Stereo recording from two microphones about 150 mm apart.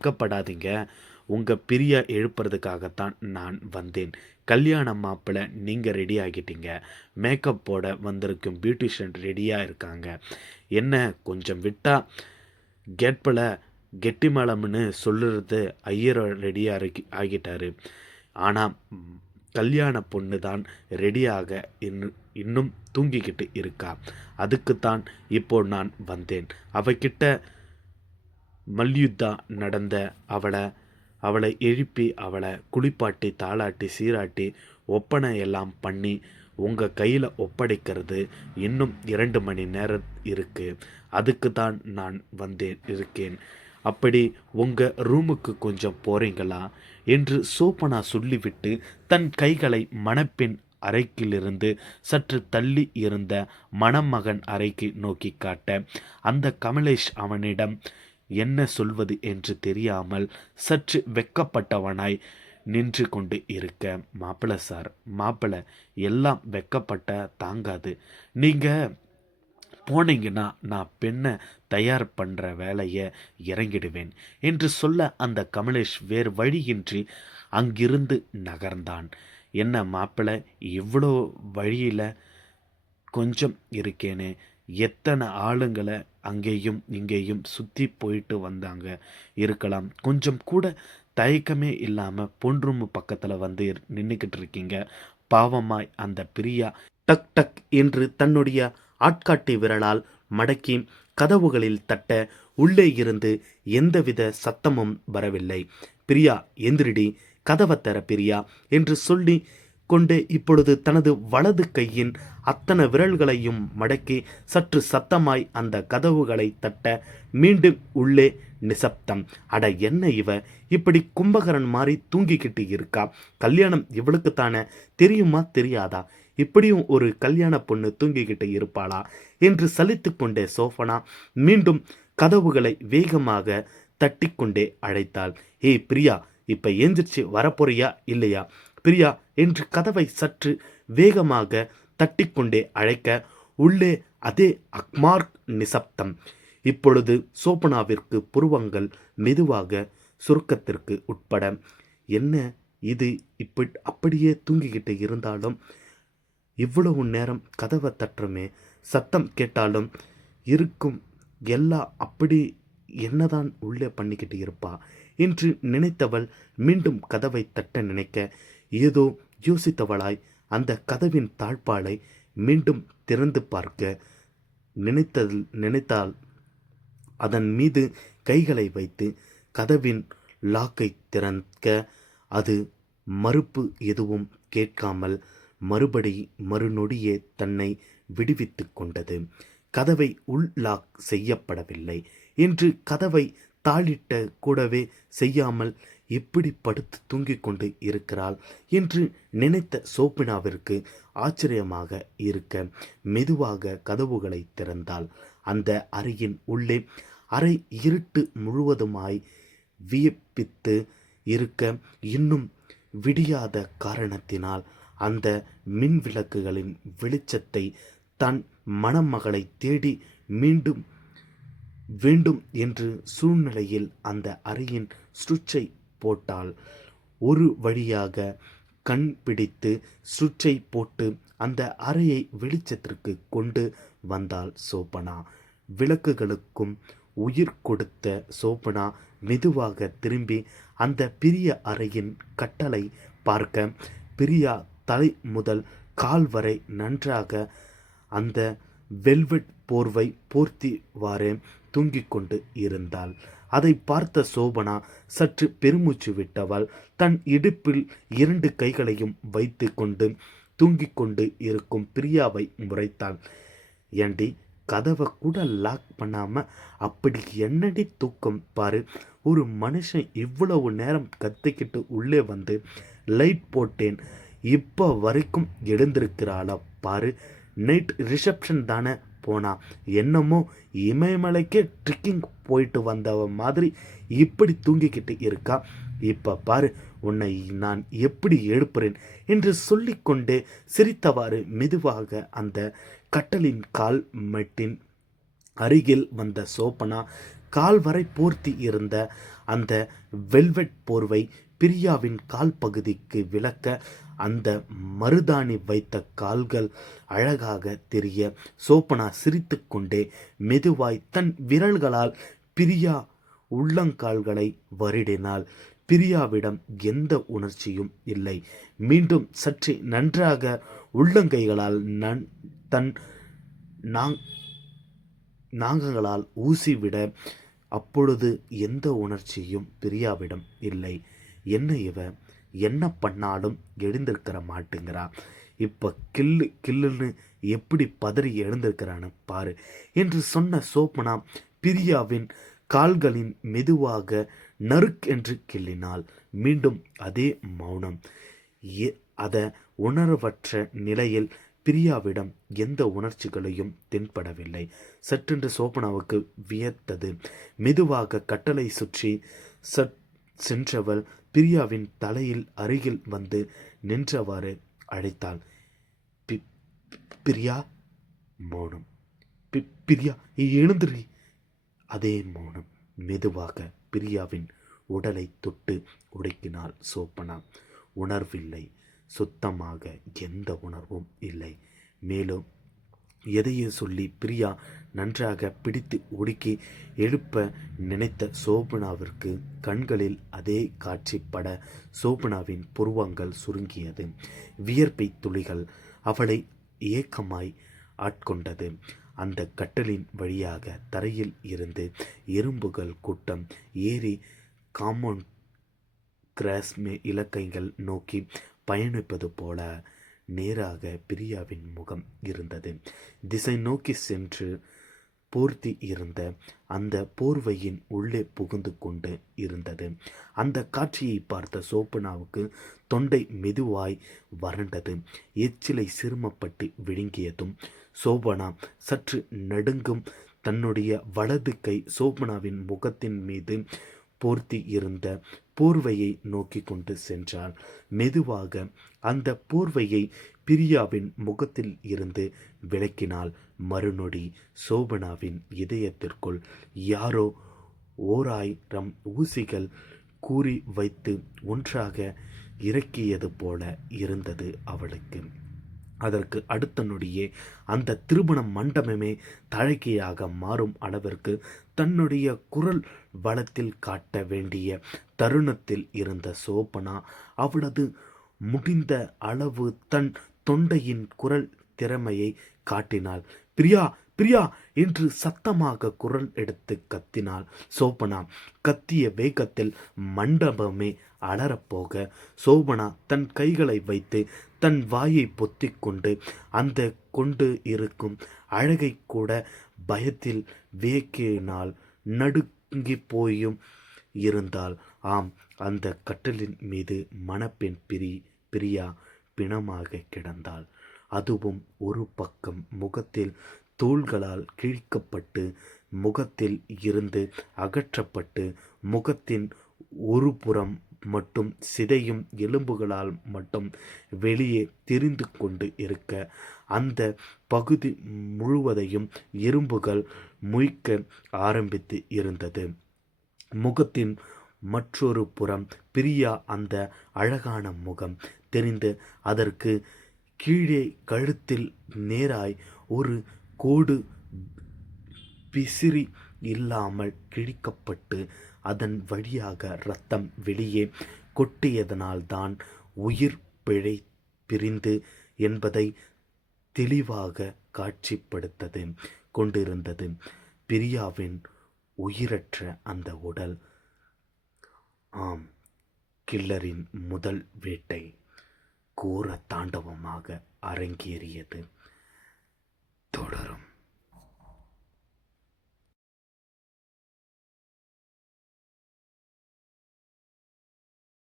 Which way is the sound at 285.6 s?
15° right (ahead or behind).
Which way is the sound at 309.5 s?
20° right (ahead or behind).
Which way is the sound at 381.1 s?
15° right (ahead or behind).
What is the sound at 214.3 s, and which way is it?
Speech, 25° right (ahead or behind).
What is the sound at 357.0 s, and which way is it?
Speech, 15° right (ahead or behind).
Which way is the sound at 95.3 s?
10° right (ahead or behind).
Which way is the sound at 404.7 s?
15° right (ahead or behind).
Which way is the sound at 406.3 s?
15° right (ahead or behind).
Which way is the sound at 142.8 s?
10° right (ahead or behind).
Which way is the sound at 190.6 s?
20° right (ahead or behind).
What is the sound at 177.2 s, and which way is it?
Speech, 20° right (ahead or behind).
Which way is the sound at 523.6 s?
10° right (ahead or behind).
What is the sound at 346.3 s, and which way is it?
Speech, 10° right (ahead or behind).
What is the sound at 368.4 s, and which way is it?
Speech, 20° right (ahead or behind).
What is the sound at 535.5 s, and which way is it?
Speech, 10° right (ahead or behind).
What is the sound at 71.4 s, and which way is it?
Speech, 5° right (ahead or behind).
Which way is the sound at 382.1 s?
15° right (ahead or behind).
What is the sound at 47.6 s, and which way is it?
Speech, 5° right (ahead or behind).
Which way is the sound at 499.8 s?
10° right (ahead or behind).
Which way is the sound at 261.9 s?
20° right (ahead or behind).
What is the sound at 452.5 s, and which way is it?
Speech, 15° right (ahead or behind).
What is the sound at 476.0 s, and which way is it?
Speech, 10° right (ahead or behind).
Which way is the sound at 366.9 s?
20° right (ahead or behind).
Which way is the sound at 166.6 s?
15° right (ahead or behind).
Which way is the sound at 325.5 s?
25° right (ahead or behind).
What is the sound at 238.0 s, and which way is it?
Speech, 25° right (ahead or behind).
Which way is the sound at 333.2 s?
15° right (ahead or behind).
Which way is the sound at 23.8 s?
5° right (ahead or behind).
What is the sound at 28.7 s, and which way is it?
Speech, centre (ahead or behind).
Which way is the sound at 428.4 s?
15° right (ahead or behind).